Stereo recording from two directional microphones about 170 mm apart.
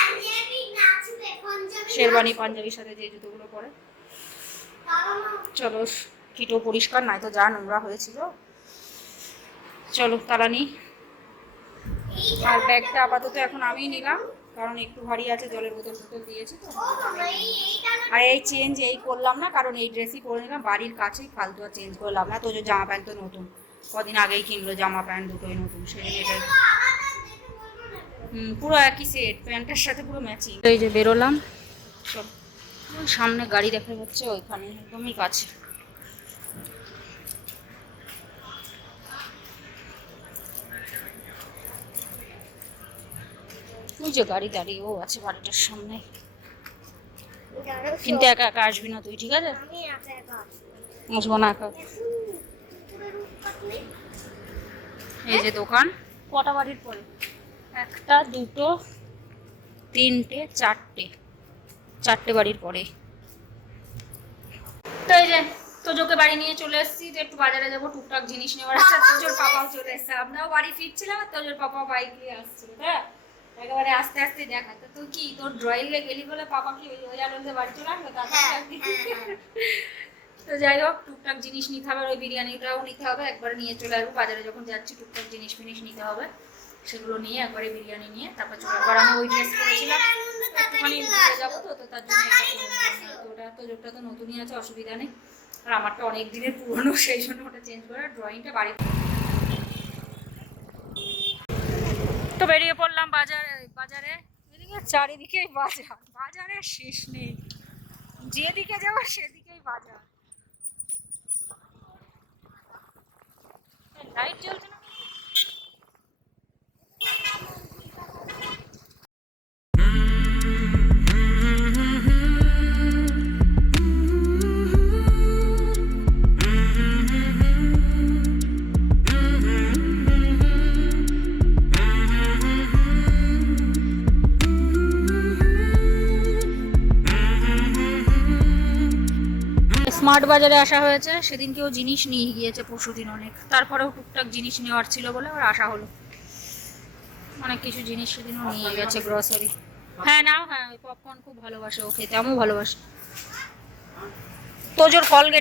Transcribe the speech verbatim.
শেরওয়ানি পাঞ্জাবির সাথে যে জুতোগুলো পরে। চলো কিটো পরিষ্কার, নাই তো যা নোংরা হয়েছিল। চলো তালা নি। আর ব্যাগটা আপাতত এখন আমি নিলাম, কারণ একটু ভারী আছে, জলের বোতল বোতল দিয়েছি তো। আর এই চেঞ্জ এই করলাম না, কারণ এই ড্রেসই পরে নিলাম, বাড়ির কাছেই, ফালতু আর চেঞ্জ করলাম না। তো যে জামা প্যান্ট তো নতুন, কদিন আগেই কিনলো জামা প্যান্ট দুটোই নতুন, সেই এটাই হুম পুরো একই সেট, প্যান্টের সাথে পুরো ম্যাচিং। এই যে বেরোলাম, চল সামনে গাড়ি দেখা যাচ্ছে, ওইখানে একদমই কাছে। ওই যে গাড়ি দাঁড়িয়ে ও আছে বাড়িটার সামনে। কিন্তু একা একা আসবি না তুই, ঠিক আছে? আসবো না একা। এই যে দোকান, কটা বাড়ির পরে? একটা, দুটো, তিনটে, চারটে, চারটে বাড়ির পরে। তো এই যে তোজোকে বাড়ি নিয়ে চলে এসেছি, যে একটু বাজারে যাবো, টুকটাক জিনিস নেওয়ার আছে। তোজোর পাপাও চলে এসছে, আমরাও বাড়ি ফিরছিলাম, আর তোজোর পাপাও বাইক নিয়ে আসছিল। হ্যাঁ একেবারে আস্তে আস্তে দেখা। তো তুই কি তোর ড্রয়িংয়ে গেলি বলে পাপা কি ওই আনন্দে বাড়ি চলে আসবে? তো যাই হোক, টুকটাক জিনিস নিতে হবে, ওই বিরিয়ানিটাও নিতে হবে, একবারে নিয়ে চলে আসবো। বাজারে যখন যাচ্ছি টুকটাক জিনিস ফিনিস নিতে হবে, সেগুলো নিয়ে একবারে বিরিয়ানি নিয়ে তারপর চলে আসবো। আমি ওই ড্রেস করেছিলাম, একটুখানি ঘুরে যাবো তো, তো তার জন্য ওটা তো জোরটা তো নতুনই আছে, অসুবিধা নেই। আর আমারটা অনেক দিনের পুরনো, সেই জন্য ওটা চেঞ্জ করে ড্রয়িংটা বাড়ি। তো বেরিয়ে পড়লাম বাজারে। বাজারে চারিদিকেই বাজার, বাজারের শেষ নেই, যেদিকে যাওয়া সেদিকেই বাজার। লাইট জ্বলছে না। স্মার্ট বাজারে আসা হয়েছে, সেদিনকেও জিনিস নিয়ে গিয়েছে পরশুদিন অনেক, তারপরেও টুকটাক জিনিস নেওয়ার ছিল বলে আবার আসা হলো। অনেক কিছু জিনিস সেদিনও নিয়ে গেছে, গ্রসারি। হ্যাঁ নাও, হ্যাঁ ওই পপকর্ন খুব ভালোবাসে ও খেতে, আমিও ভালোবাসি। তোজোর কলগেট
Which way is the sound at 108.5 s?
25° right (ahead or behind).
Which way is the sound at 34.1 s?
30° right (ahead or behind).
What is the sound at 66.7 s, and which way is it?
A woman's voice, centre (ahead or behind).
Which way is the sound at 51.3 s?
10° right (ahead or behind).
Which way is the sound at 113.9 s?
25° right (ahead or behind).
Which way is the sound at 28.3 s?
15° right (ahead or behind).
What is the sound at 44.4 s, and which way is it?
A woman's voice, 15° right (ahead or behind).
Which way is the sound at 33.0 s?
5° right (ahead or behind).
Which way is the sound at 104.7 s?
5° left (ahead or behind).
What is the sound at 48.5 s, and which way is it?
A woman's voice, 15° right (ahead or behind).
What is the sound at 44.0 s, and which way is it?
Speech, 20° right (ahead or behind).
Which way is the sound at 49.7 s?
60° right (ahead or behind).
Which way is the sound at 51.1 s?
35° right (ahead or behind).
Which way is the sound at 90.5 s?
5° right (ahead or behind).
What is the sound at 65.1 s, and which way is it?
A woman's voice, 5° right (ahead or behind).